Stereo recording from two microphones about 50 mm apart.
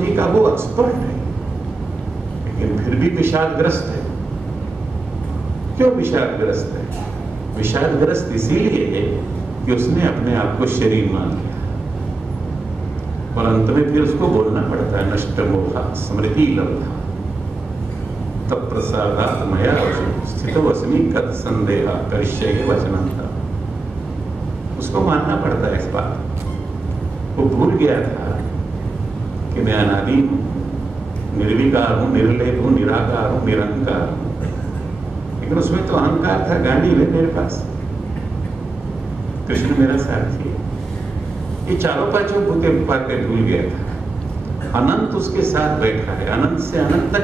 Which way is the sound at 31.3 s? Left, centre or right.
Right.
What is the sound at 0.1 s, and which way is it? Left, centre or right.
Speech, right.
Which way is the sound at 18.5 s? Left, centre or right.
Right.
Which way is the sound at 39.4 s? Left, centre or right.
Right.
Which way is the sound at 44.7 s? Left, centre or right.
Right.